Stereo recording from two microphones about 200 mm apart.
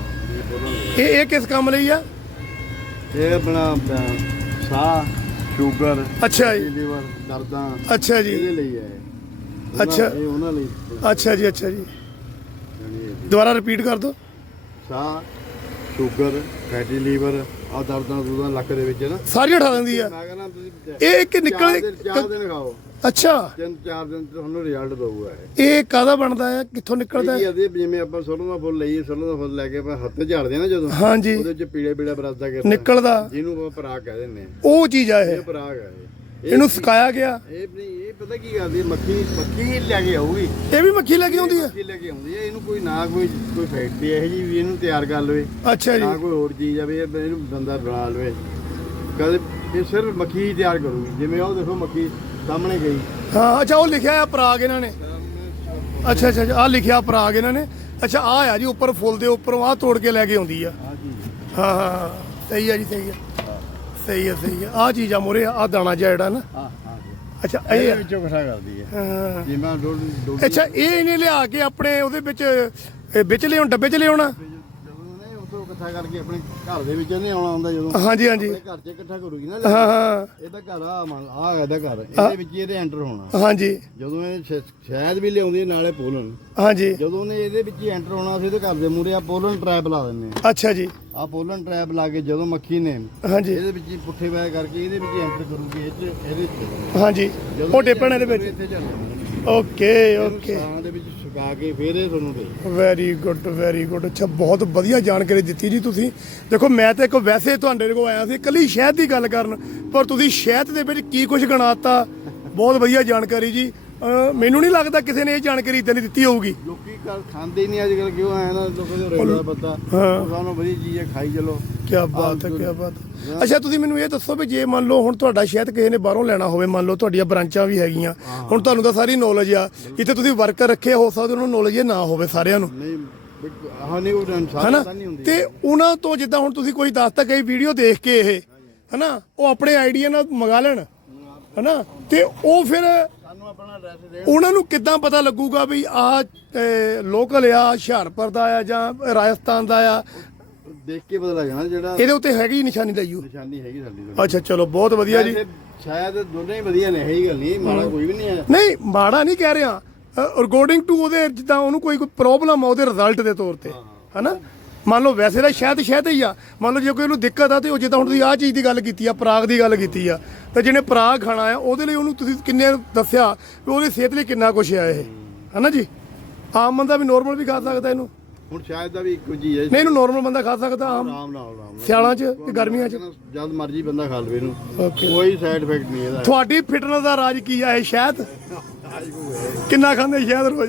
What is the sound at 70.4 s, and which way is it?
Speech, 20° left (ahead or behind).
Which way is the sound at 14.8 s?
15° left (ahead or behind).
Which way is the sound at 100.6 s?
55° right (ahead or behind).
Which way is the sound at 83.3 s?
5° left (ahead or behind).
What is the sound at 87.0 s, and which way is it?
Speech, 45° right (ahead or behind).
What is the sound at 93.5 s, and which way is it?
Speech, 50° right (ahead or behind).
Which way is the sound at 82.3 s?
45° right (ahead or behind).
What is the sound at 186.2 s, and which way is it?
Speech, 15° left (ahead or behind).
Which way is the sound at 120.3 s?
10° right (ahead or behind).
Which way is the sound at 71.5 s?
15° left (ahead or behind).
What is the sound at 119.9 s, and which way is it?
A man's voice, 10° left (ahead or behind).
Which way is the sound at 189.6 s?
10° left (ahead or behind).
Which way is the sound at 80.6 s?
35° right (ahead or behind).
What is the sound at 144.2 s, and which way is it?
A man's voice, 30° left (ahead or behind).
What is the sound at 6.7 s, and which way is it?
Speech, 20° left (ahead or behind).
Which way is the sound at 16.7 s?
5° left (ahead or behind).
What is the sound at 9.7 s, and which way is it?
Speech, 10° left (ahead or behind).